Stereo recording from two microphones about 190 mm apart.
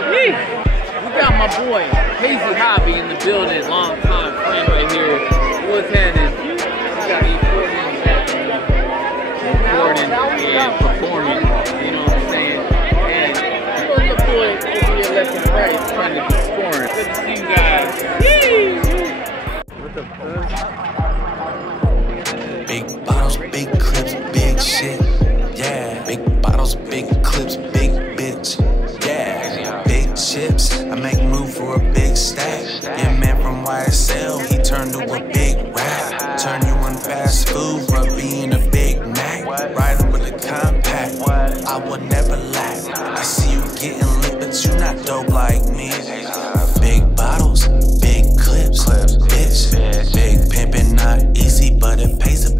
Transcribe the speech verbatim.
We got my boy, Hazy Hobby in the building, long time friend right here. What's happening? We got recording, recording and performing, you know what I'm saying? And what's your boy over here left and right trying to perform. Good to see you guys. What the fuck? Big bottles, big clips, big shit. Yeah. Big bottles, big clips, big bitch. Yeah. Big chips, I make move for a big stack. Yeah, man from Y S L, he turned to a big rap. Turn you in fast food for being a Big Mac. Riding with a compact, I would never lack. I see you getting lit, but you not dope like me. Big bottles, big clips, bitch. Big pimpin' not easy, but it pays a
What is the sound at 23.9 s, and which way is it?
Music, centre (ahead or behind).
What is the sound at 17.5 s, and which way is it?
Music, 35° left (ahead or behind).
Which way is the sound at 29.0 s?
Centre (ahead or behind).